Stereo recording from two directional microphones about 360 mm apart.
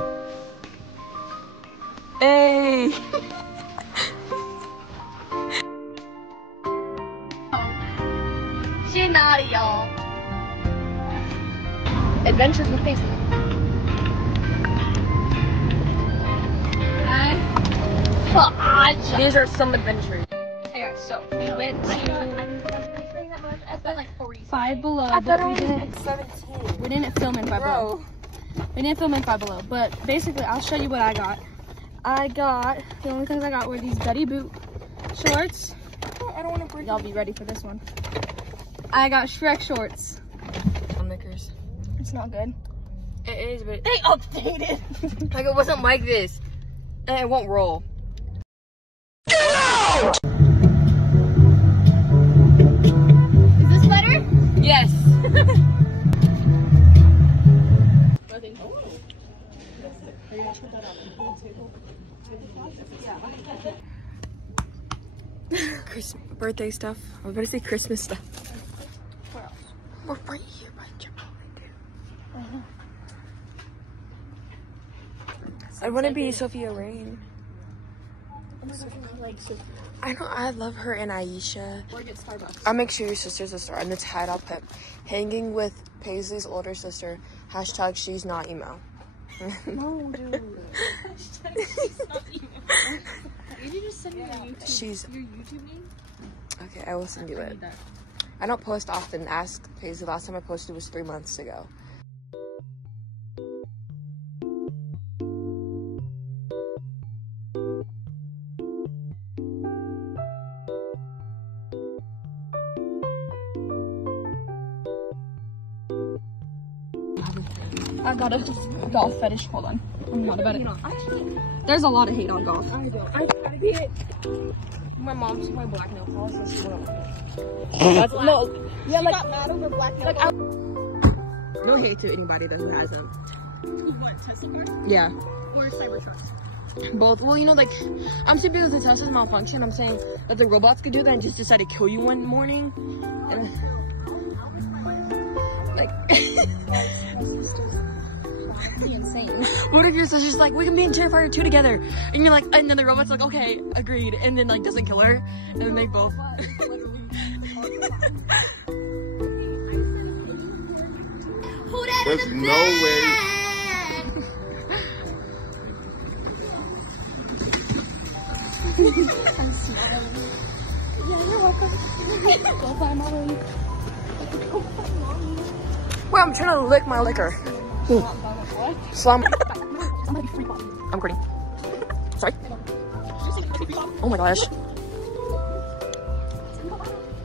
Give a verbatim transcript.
Hey!去哪里哦 ？Adventures in Space。来 ，These are some adventures. Okay, so we went to Five Below. I thought we didn't. seventeen. We didn't film in Five Below. We didn't film in Five Below, but basically, I'll show you what I got. I got the only things I got were these Betty Boot shorts. Oh, I don't want to break. Y'all be ready for this one. I got Shrek shorts. Makers. It's not good. It is, but they updated. Like it wasn't like this, and it won't roll. Get out! Is this better? Yes. Nothing. Oh. Are you gonna put that on the table? Yeah. Christmas birthday stuff. I was about to say Christmas stuff. Where else? We're right here by Chipotle, dude. Uh-huh. I want to be Sophia Rain. Like Sophia. I know, I love her and Aisha. Or get Starbucks. I'll make sure your sister's a star. And the tag I'll put hanging with Paisley's older sister. Hashtag she's not emo. No, dude. Hashtag she's not emo. Did you just send me yeah. your YouTube? She's your YouTube name? Okay, I will send you it. I don't post often. Ask Paisley. Last time I posted was three months ago. I got a golf fetish. Hold on. I'm not about it. There's a lot of hate on golf. I don't. I gotta get it. My mom took my black nail polish. That's no. Yeah, she like got mad over black nail like, polish. No hate to anybody that who hasn't. What, Tesla? Yeah. Or Cybertrucks? Both. Well, you know, like I'm saying because the Tesla's malfunction. I'm saying that the robots could do that and just decide to kill you one morning. And like. Insane. What if your sister's like, we can be in Terrifier two together, and you're like, and then the robot's like, okay, agreed, and then like doesn't kill her, and then they both. There's no way. I'm smiling. Yeah, you're welcome. Go find mommy. Go find mommy. Well, I'm trying to lick my liquor. Slum. I'm recording. Sorry. Oh my gosh.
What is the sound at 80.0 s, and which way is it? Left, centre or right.
A woman's voice, centre.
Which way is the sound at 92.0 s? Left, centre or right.
Left.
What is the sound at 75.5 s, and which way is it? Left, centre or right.
A woman's voice, centre.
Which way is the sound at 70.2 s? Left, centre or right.
Centre.